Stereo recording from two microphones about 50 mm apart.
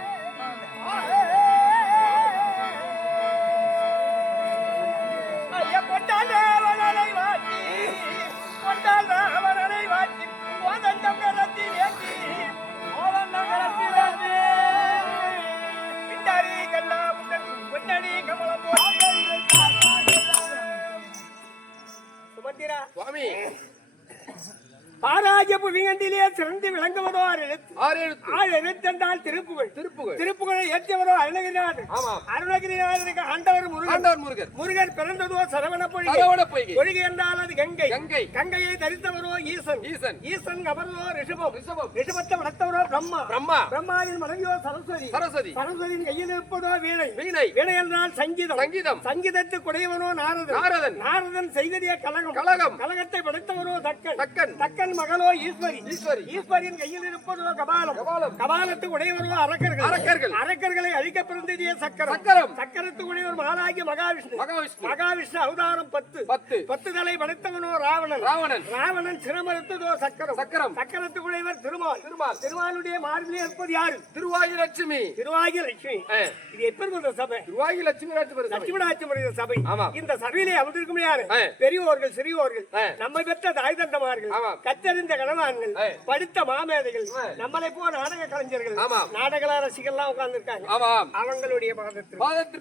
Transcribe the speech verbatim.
பாராஜப்பு விங்கண்டிலே சிறந்து விளங்குவதோ எழுத்தென்றால் திருப்புகழ் திருப்புகழ் திருப்புகழை ஏற்றியவரோ அருணகிரிநாதர். அருணகிரிநாதருக்கு ஆண்டவர் முருகன் முருகன் முருகன் பிறந்ததோ சரவண பொய்கை பொய்கை என்றால் அது கங்கை கங்கை கங்கையை தரித்தவரோ ஈசன் ஈசன் ஈசன் அமர்ந்தோ ரிஷபம் ரிஷபம் ரிஷபத்தை வளர்த்தவரோ பிரம்மா பிரம்மா பிரம்மாவின் மனைவியோ சரஸ்வதி சரஸ்வதி சரஸ்வதியின் கையில் இருப்பதோ வீணை வீணை வீணை என்றால் சங்கீதம் சங்கீதம் சங்கீதத்துக்கு உடையவனோ நாரதன் நாரதன் நாரதன் செய்தறிய கலகம் கலகம் கலகத்தை படைத்தவரோ தக்கன் தக்கன் தக்கன் மகளோ ஈஸ்வரி ஈஸ்வரி ஈஸ்வரியின் கையில் இருப்பதோ கபாலம் கபாலம் கபாலத்துக்கு உடையவரோ அரக்கர்கள் அரக்கர்கள் அரக்கர்களை அழிக்க பிறந்ததே சக்கரம் சக்கரம் சக்கரத்துக்கு உடையவர் மகாராகி மகாவிஷ்ணு மகாவிஷ்ணு மகாவிஷ்ணு அவதாரம் பத்து பத்து பத்து தலை படைத்தவனோ ராவணன் ராவணன் ராவணன் சிரமறுத்ததோ சக்கரம் சக்கரம் சக்கரத்துக்கு உடையவர் திருமால் திருமால் திருமாலுடைய மார்பிலே இருப்பது யாரு? திருவாயு லட்சுமி திருவாயு லட்சுமி. இது எப்படி சபை? திருவாயு லட்சுமி லட்சுமி சபை. இந்த சபையிலே அமர்ந்திருக்க முடியாது பெரியோர்கள் சிறியோர்கள் நம்மை பெற்ற தாய் தந்தமார்கள் கற்றறிந்த கணவான்கள் படித்த மாமேதைகள் நம்மளை போல நாடக கலைஞர்கள் நாடக ரசிகர்கள் எல்லாம் உட்கார்ந்து இருக்காங்க. அவங்களுடைய பாதத்தில்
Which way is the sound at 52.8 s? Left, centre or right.
Left.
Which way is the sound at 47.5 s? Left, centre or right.
Left.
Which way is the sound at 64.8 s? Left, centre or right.
Right.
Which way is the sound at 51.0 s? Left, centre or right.
Left.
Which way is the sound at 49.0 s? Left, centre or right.
Left.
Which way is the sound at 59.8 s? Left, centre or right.
Left.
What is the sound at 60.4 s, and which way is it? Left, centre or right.
Speech, right.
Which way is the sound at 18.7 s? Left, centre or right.
Centre.